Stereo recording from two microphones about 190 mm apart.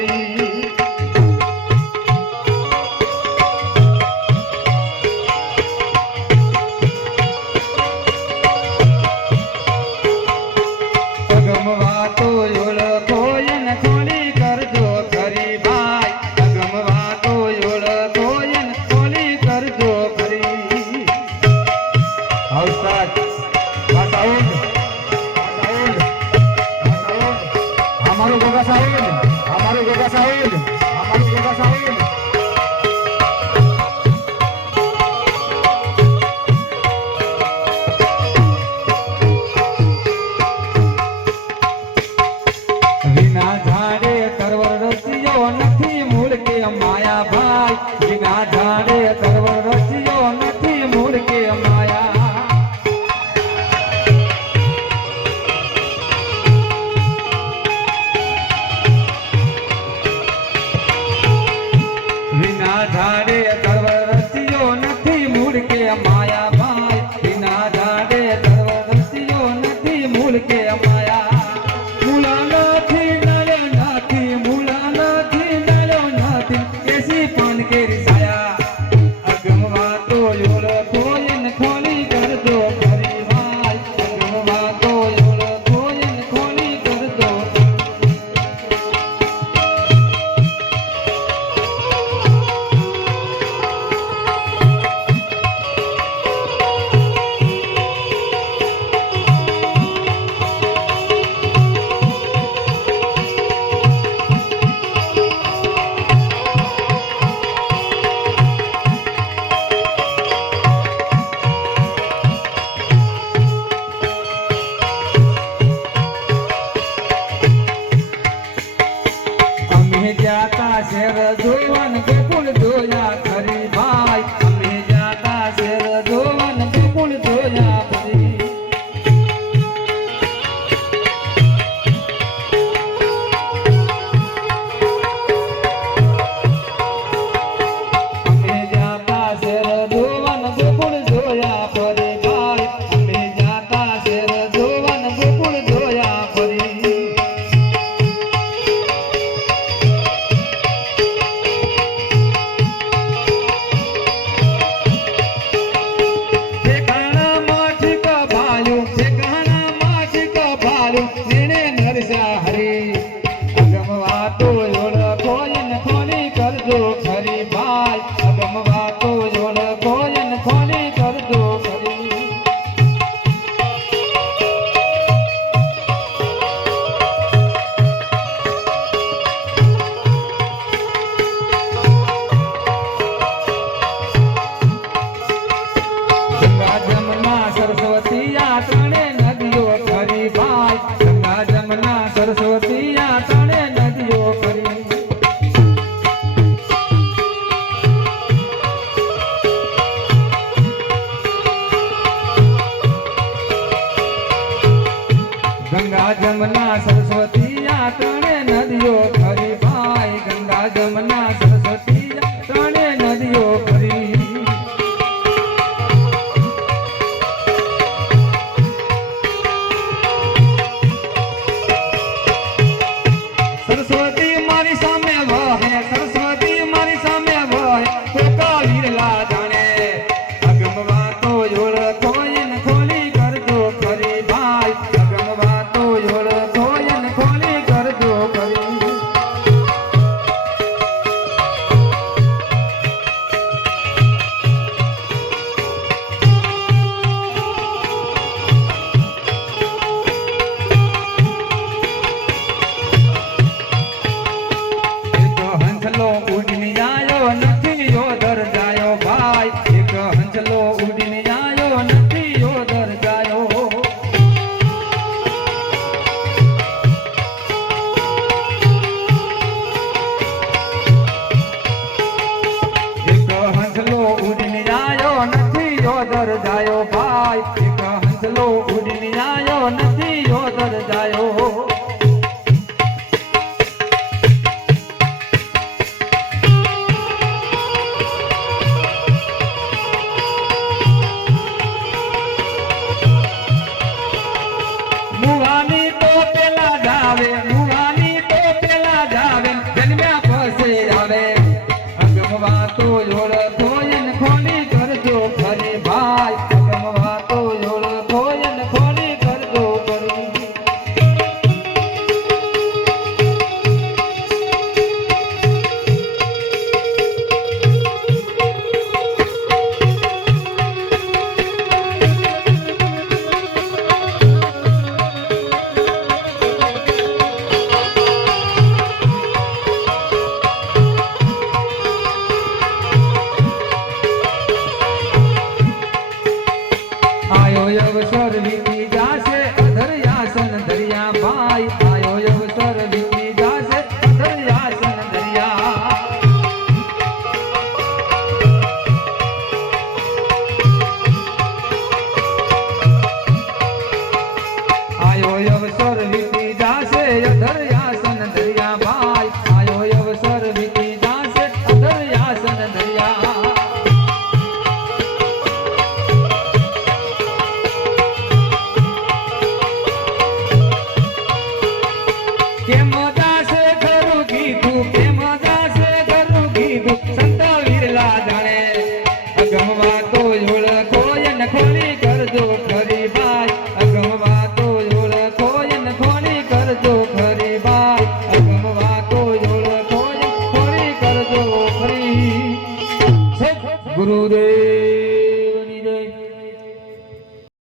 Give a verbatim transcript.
સરસ્વતી મારી સામે વહે, સરસ્વતી મારી સામે વહે, તો કાવીરલા જાણે અગમવા તો જોડ કોયન ખોલી કરજો ખરી ભાઈ, અગમવા તો જોડ કોયન ખોલી કરજો ખરી. હંસલો ઉડીને આયો નથી યોધર જાયો ભાઈ, એક હંસલો ઉડીને આયો નથી યોધર જાયો. એક હંસલો ઉડીને આયો નથી યોધર જાયો ભાઈ, એક હંસલો ઉડીને આયો નથી યોધર જાયો. મુવાની તો પેલા જાવે, મુવાની તો પેલા જાવે, જન્મ્યા પછી આવે અગમવા તો જોડ કોયન ખોલી કરજો ખરી ભાઈ, અગમવા તો જોડ કોયન ખોલી કરજો ખરી. અવસર વીતી જાશે અધર્યાસન ધર્યા ભાઈ, આયો અવસર વીતી જાશે અધર્યાસન ધર્યા. આયો અવસર વીતી જાશે અધર્યાસન ધર્યા ભાઈ, આયો અવસર વીતી જાશે અધર્યાસન ધર્યા. કેમ દાસે ખરું કીધું, કેમ દાસે ખરું કીધું, સંત વીરલા જાણે અગમવા તો જોડ કોયન ખોલી કરજો ખરી ભાઈ, અગમવા તો જોડ કોયન ખોલી કરજો ખરી ભાઈ, અગમવા તો જોડ કોયન ખોલી કરજો ખરી. ગુરુદેવ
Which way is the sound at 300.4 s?
35° right (ahead or behind).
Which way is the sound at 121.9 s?
35° right (ahead or behind).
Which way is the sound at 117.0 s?
15° right (ahead or behind).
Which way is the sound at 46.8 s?
35° right (ahead or behind).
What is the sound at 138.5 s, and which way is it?
Music, 25° left (ahead or behind).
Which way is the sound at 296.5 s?
25° right (ahead or behind).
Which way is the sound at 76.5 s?
35° right (ahead or behind).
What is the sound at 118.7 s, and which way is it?
Tabla, 35° right (ahead or behind).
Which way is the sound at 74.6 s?
35° right (ahead or behind).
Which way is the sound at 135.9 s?
10° left (ahead or behind).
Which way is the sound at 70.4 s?
40° right (ahead or behind).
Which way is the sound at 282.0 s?
15° right (ahead or behind).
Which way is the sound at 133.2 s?
10° right (ahead or behind).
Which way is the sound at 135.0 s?
10° left (ahead or behind).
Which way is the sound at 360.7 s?
30° right (ahead or behind).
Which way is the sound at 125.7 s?
20° right (ahead or behind).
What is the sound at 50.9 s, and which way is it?
Music, 25° right (ahead or behind).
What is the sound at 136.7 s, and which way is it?
Music, 10° left (ahead or behind).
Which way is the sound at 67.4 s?
40° right (ahead or behind).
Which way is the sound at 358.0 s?
25° right (ahead or behind).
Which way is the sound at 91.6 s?
20° right (ahead or behind).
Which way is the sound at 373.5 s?
35° right (ahead or behind).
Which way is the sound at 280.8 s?
5° right (ahead or behind).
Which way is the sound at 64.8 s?
25° right (ahead or behind).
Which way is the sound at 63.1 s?
35° right (ahead or behind).